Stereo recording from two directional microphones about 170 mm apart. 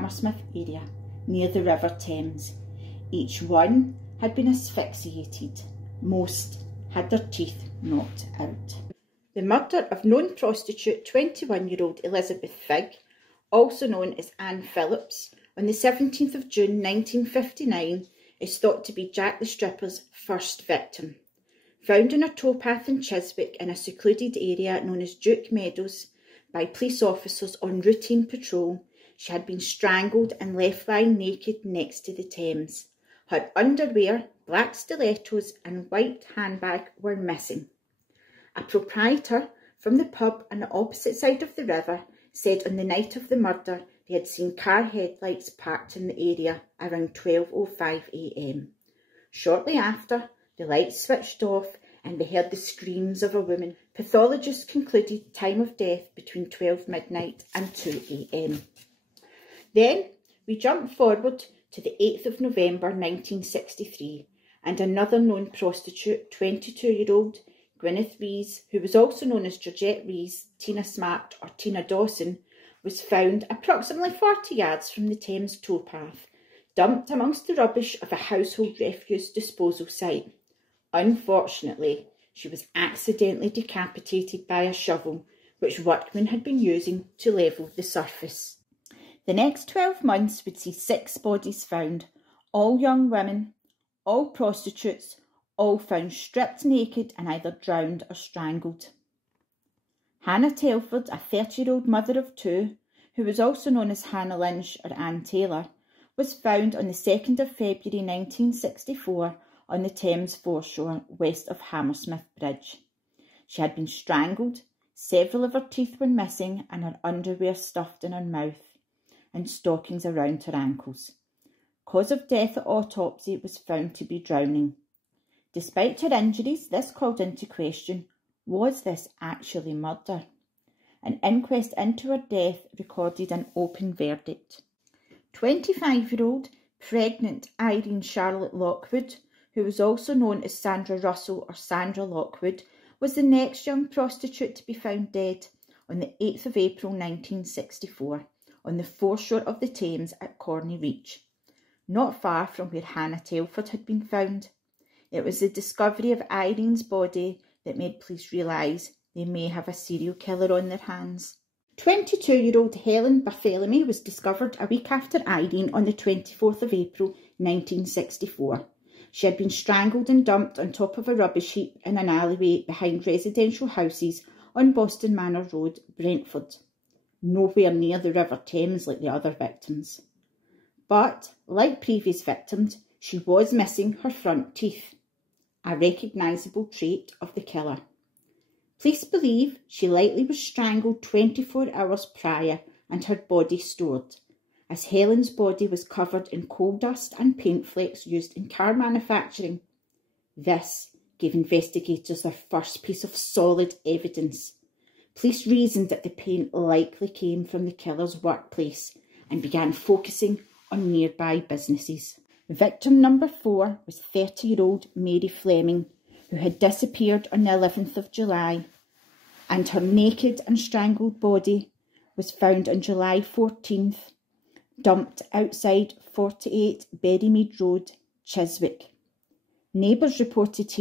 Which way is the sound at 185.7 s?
35° left (ahead or behind).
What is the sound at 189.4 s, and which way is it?
Speech, 35° left (ahead or behind).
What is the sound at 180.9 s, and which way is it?
Speech, 25° left (ahead or behind).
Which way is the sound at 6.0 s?
40° left (ahead or behind).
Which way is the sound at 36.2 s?
10° left (ahead or behind).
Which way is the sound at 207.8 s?
35° left (ahead or behind).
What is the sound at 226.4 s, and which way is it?
Speech, 40° left (ahead or behind).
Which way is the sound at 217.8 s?
40° left (ahead or behind).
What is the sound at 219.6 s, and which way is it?
Speech, 40° left (ahead or behind).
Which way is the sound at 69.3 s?
10° right (ahead or behind).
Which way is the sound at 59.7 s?
5° right (ahead or behind).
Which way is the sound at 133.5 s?
Centre (ahead or behind).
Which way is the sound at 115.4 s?
10° right (ahead or behind).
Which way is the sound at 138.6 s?
Centre (ahead or behind).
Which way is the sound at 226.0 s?
20° left (ahead or behind).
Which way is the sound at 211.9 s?
40° left (ahead or behind).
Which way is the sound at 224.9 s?
40° left (ahead or behind).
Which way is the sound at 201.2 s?
35° left (ahead or behind).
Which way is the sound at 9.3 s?
Centre (ahead or behind).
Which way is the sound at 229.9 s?
20° left (ahead or behind).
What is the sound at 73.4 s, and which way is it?
Speech, 10° right (ahead or behind).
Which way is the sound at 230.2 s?
40° left (ahead or behind).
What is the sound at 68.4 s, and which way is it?
Speech, 10° right (ahead or behind).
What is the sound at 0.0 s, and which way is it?
Speech, 35° left (ahead or behind).